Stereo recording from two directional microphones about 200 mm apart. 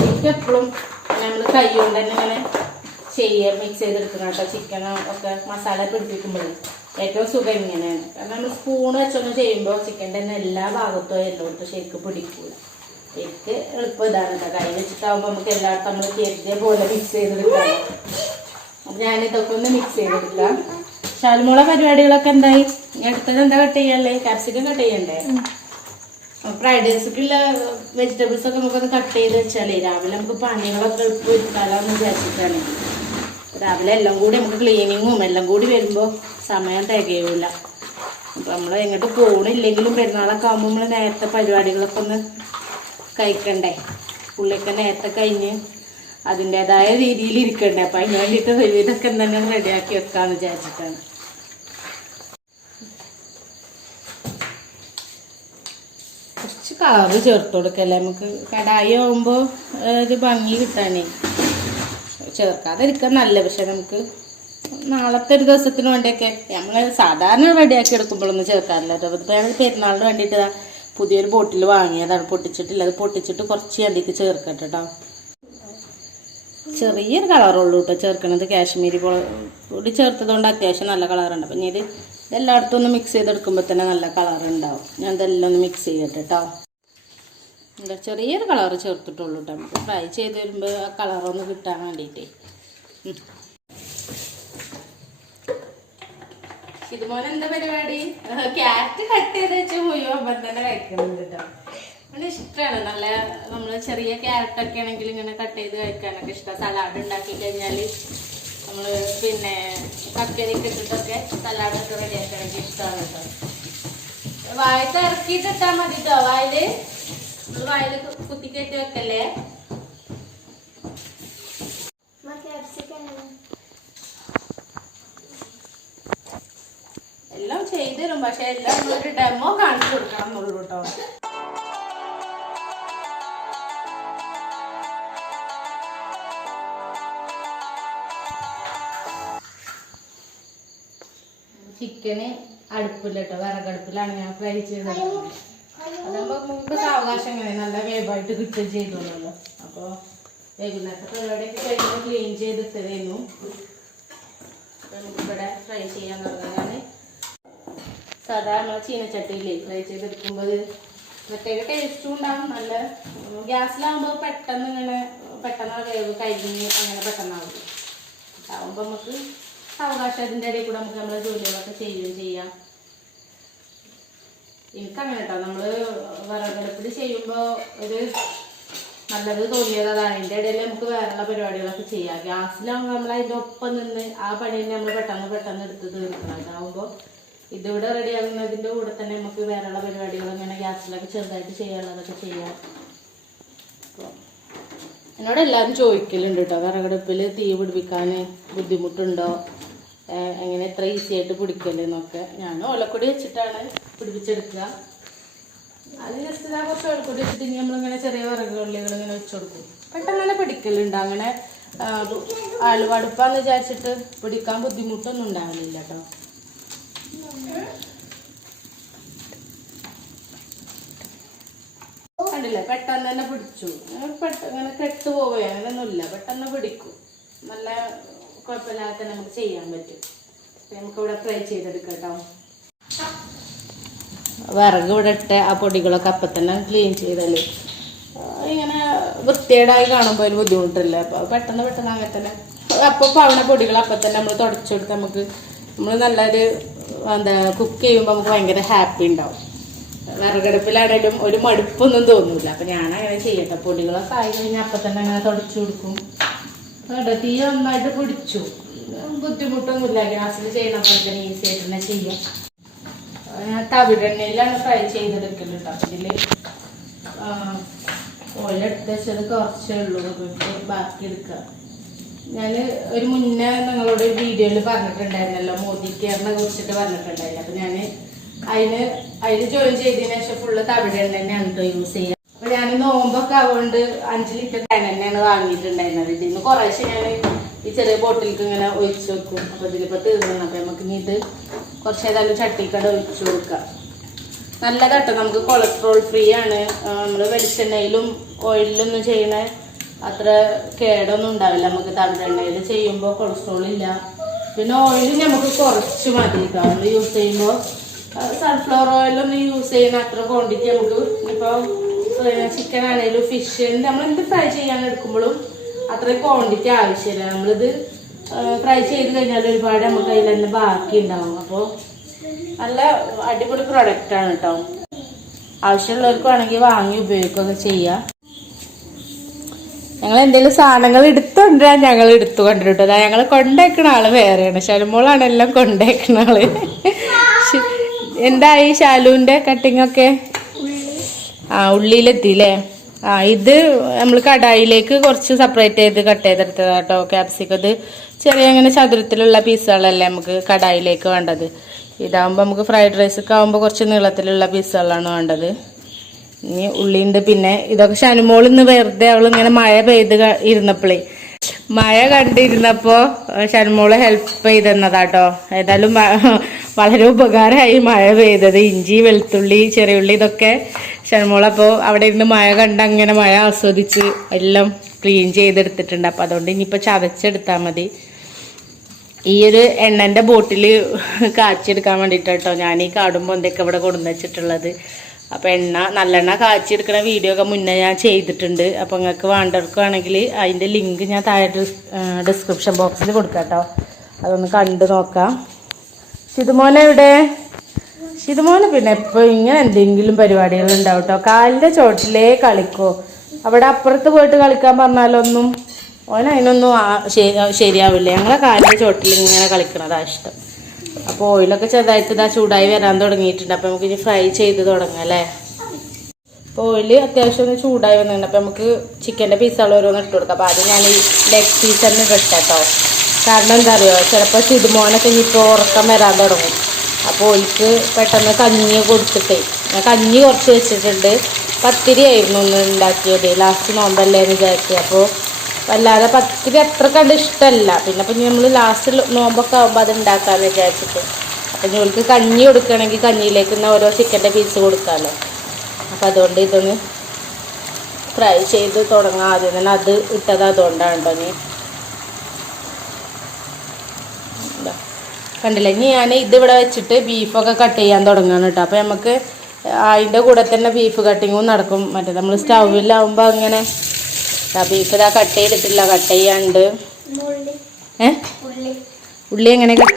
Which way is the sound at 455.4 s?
Centre (ahead or behind).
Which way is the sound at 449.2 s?
5° left (ahead or behind).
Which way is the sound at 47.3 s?
35° right (ahead or behind).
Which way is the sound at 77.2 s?
40° right (ahead or behind).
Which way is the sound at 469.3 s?
Centre (ahead or behind).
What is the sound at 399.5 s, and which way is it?
A woman's voice, 10° right (ahead or behind).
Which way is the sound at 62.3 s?
50° right (ahead or behind).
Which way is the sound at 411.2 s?
10° right (ahead or behind).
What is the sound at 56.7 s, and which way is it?
A woman's voice, 45° right (ahead or behind).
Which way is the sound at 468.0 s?
Centre (ahead or behind).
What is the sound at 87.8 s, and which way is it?
Speech, 25° right (ahead or behind).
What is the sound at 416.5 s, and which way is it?
A woman's voice, centre (ahead or behind).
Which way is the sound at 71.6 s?
30° right (ahead or behind).